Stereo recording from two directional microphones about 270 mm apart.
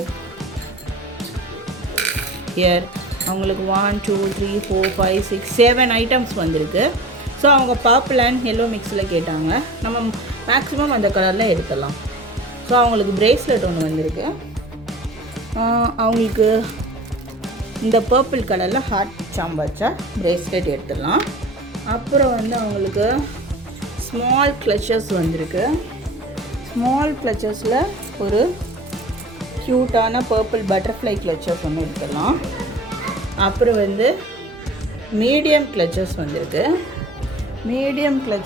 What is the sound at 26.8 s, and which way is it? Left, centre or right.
Speech, centre.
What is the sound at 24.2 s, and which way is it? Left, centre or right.
Speech, right.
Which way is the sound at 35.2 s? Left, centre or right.
Centre.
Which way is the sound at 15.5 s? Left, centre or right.
Right.